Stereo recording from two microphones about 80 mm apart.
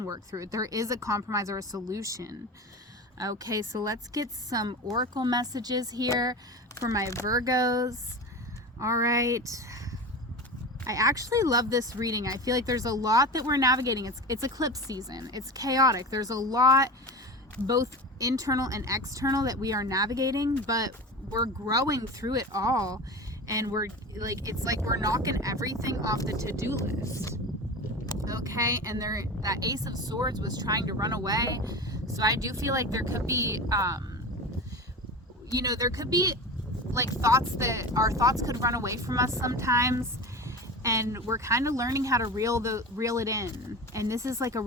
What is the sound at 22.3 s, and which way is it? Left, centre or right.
Speech, right.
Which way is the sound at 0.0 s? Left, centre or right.
Right.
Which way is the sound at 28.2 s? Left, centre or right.
Right.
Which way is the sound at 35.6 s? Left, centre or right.
Right.